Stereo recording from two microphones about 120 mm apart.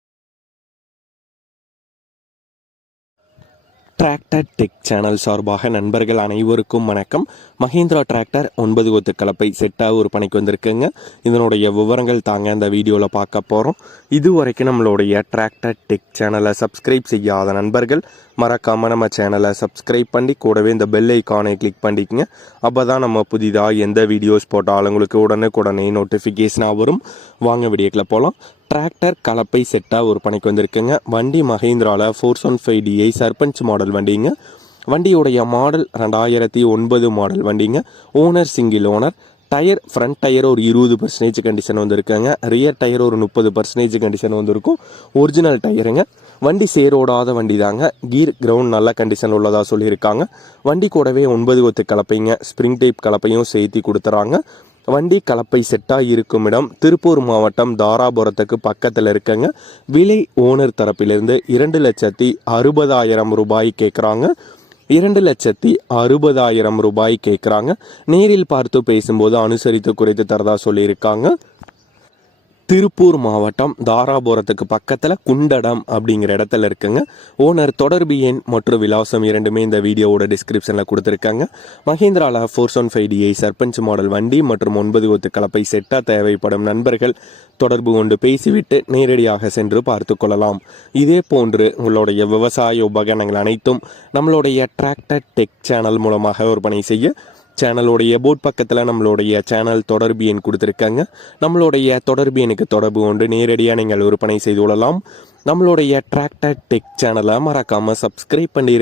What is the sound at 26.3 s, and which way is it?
Speech, 70° left (ahead or behind).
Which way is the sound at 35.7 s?
50° left (ahead or behind).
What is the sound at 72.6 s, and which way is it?
Speech, 55° left (ahead or behind).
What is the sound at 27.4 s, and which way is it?
Speech, 50° left (ahead or behind).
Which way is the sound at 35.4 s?
30° left (ahead or behind).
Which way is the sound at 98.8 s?
50° left (ahead or behind).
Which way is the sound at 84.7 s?
35° left (ahead or behind).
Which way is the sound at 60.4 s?
50° left (ahead or behind).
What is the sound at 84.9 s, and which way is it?
Speech, 55° left (ahead or behind).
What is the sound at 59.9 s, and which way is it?
Speech, 65° left (ahead or behind).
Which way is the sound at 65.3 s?
45° left (ahead or behind).